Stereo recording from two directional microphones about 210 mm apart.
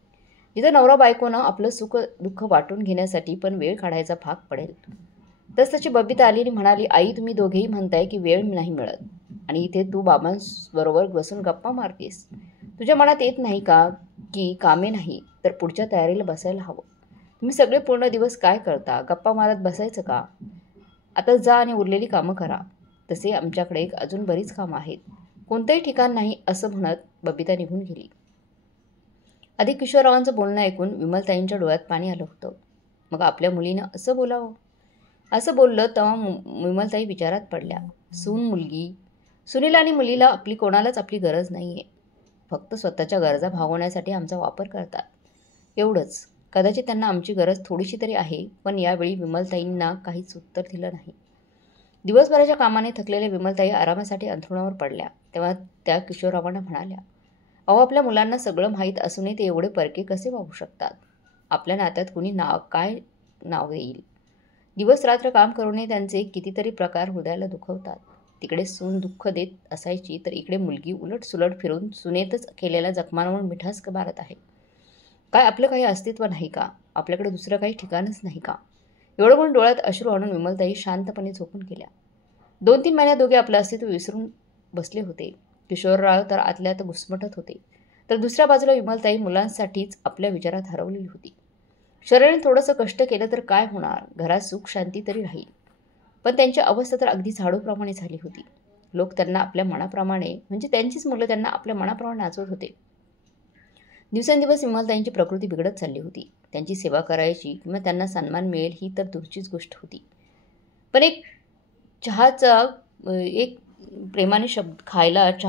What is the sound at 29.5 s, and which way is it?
A woman's voice, 15° left (ahead or behind).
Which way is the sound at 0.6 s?
10° left (ahead or behind).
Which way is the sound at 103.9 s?
15° left (ahead or behind).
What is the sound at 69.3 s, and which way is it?
A woman's voice, 15° left (ahead or behind).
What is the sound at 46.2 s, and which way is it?
A woman's voice, 15° left (ahead or behind).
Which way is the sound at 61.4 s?
15° left (ahead or behind).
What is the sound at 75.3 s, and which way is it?
A woman's voice, 15° left (ahead or behind).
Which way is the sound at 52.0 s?
15° left (ahead or behind).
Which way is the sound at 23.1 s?
15° left (ahead or behind).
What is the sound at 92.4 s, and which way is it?
A woman's voice, 15° left (ahead or behind).